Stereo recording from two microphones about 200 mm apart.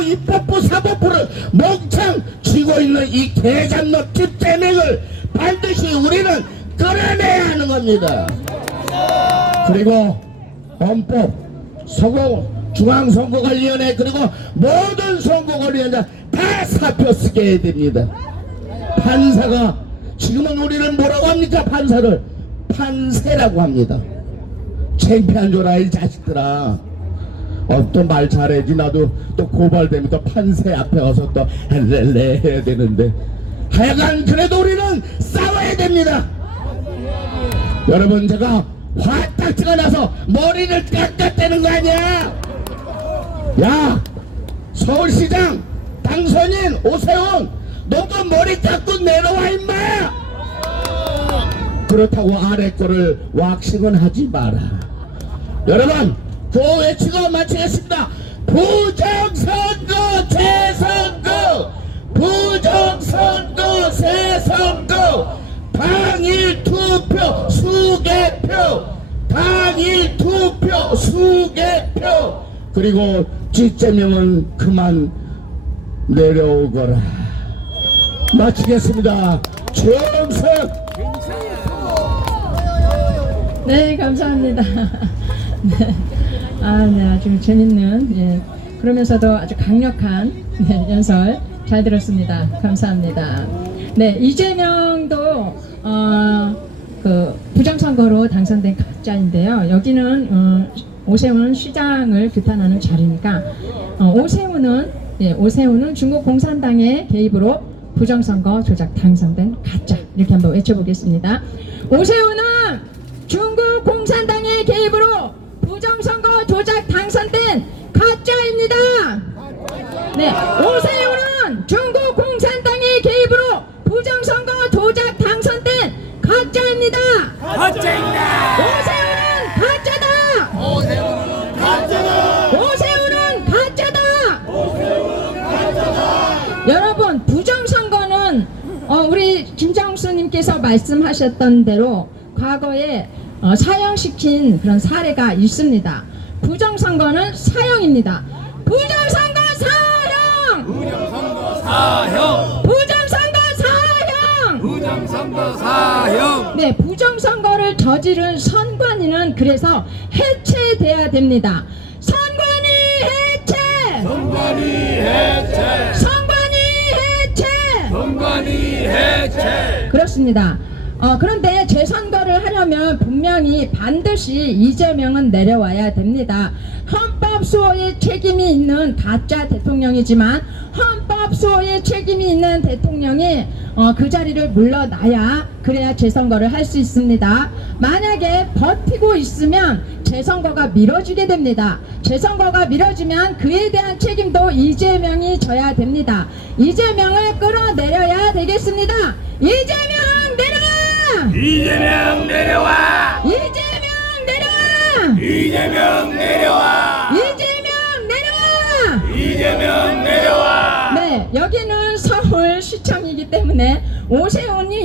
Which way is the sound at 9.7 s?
50° right (ahead or behind).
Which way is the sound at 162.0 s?
50° right (ahead or behind).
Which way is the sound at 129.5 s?
50° right (ahead or behind).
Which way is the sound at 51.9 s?
50° right (ahead or behind).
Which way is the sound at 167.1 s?
50° right (ahead or behind).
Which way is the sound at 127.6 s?
10° left (ahead or behind).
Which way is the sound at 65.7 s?
50° right (ahead or behind).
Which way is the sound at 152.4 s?
50° right (ahead or behind).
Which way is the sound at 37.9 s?
50° right (ahead or behind).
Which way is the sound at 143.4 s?
50° right (ahead or behind).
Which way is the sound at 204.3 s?
50° right (ahead or behind).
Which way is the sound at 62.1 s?
50° right (ahead or behind).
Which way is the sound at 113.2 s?
50° right (ahead or behind).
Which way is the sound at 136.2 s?
50° right (ahead or behind).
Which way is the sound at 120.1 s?
50° right (ahead or behind).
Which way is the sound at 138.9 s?
50° right (ahead or behind).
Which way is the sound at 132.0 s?
45° right (ahead or behind).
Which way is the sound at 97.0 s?
50° right (ahead or behind).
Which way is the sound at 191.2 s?
50° right (ahead or behind).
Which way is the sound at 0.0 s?
50° right (ahead or behind).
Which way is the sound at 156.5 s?
50° right (ahead or behind).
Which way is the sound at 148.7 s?
50° right (ahead or behind).